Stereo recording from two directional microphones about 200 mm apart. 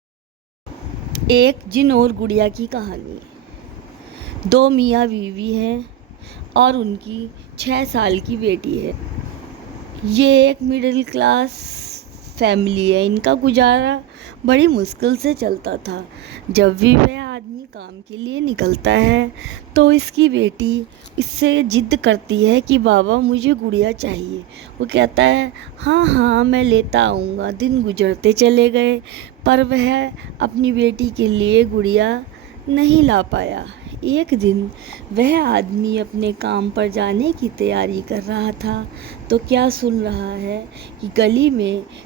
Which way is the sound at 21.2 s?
60° right (ahead or behind).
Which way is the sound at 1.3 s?
50° right (ahead or behind).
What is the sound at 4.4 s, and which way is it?
Speech, 55° right (ahead or behind).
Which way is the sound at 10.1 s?
60° right (ahead or behind).